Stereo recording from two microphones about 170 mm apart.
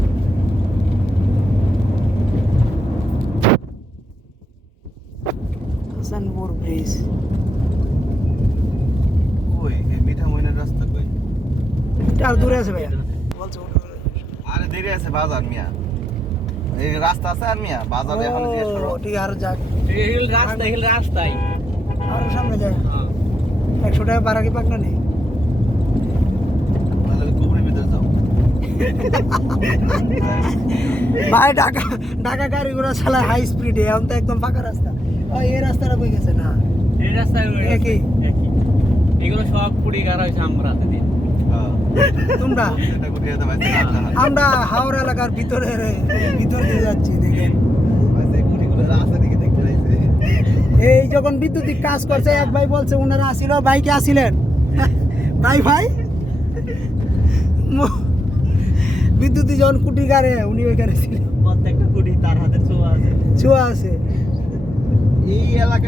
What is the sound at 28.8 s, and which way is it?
Speech, centre (ahead or behind).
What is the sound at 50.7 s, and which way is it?
A man's voice, 10° left (ahead or behind).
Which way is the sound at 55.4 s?
20° right (ahead or behind).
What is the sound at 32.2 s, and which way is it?
Speech, centre (ahead or behind).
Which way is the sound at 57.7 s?
Centre (ahead or behind).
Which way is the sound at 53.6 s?
5° right (ahead or behind).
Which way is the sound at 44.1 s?
10° left (ahead or behind).